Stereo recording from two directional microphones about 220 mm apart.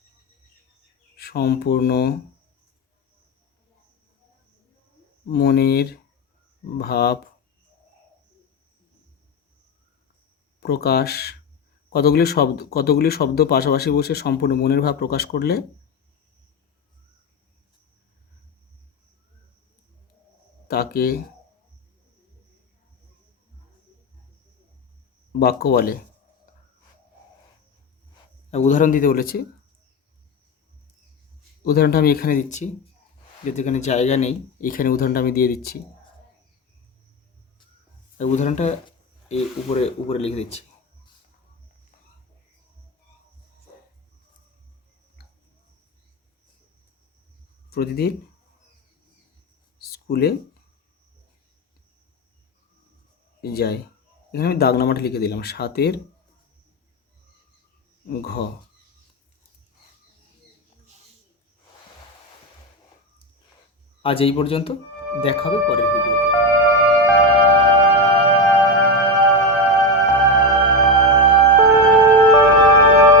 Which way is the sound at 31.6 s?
45° left (ahead or behind).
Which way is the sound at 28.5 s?
30° left (ahead or behind).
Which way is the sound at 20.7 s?
45° left (ahead or behind).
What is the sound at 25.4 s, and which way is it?
Speech, 45° left (ahead or behind).